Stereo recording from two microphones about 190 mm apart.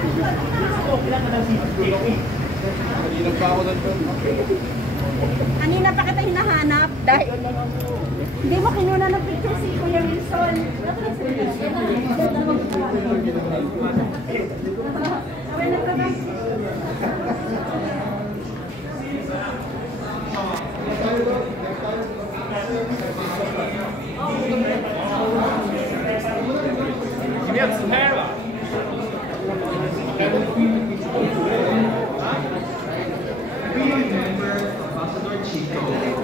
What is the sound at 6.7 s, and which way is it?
A woman's voice, 55° right (ahead or behind).